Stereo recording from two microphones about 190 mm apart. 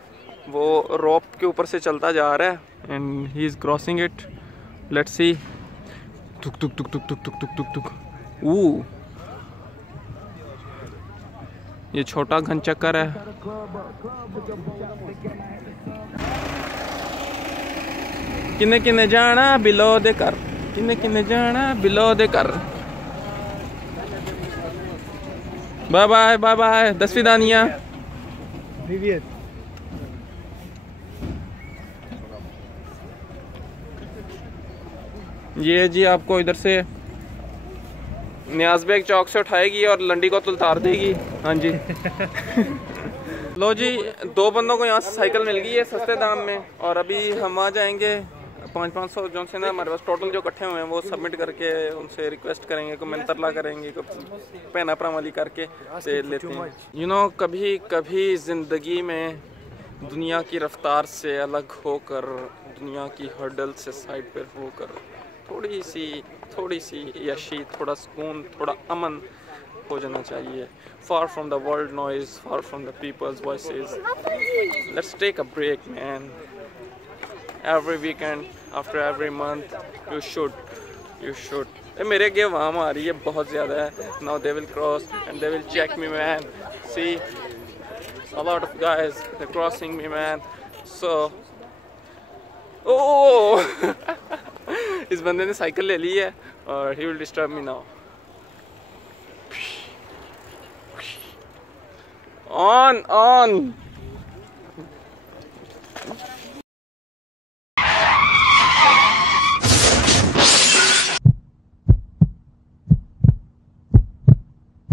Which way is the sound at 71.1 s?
5° right (ahead or behind).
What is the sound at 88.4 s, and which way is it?
Speech, centre (ahead or behind).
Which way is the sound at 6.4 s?
5° left (ahead or behind).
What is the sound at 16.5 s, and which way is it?
Vehicle, 10° right (ahead or behind).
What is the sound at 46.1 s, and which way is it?
Speech, 10° left (ahead or behind).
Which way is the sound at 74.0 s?
15° right (ahead or behind).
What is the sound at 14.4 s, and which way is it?
Speech, 25° right (ahead or behind).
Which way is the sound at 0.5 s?
5° left (ahead or behind).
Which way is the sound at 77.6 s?
5° right (ahead or behind).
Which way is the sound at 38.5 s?
5° left (ahead or behind).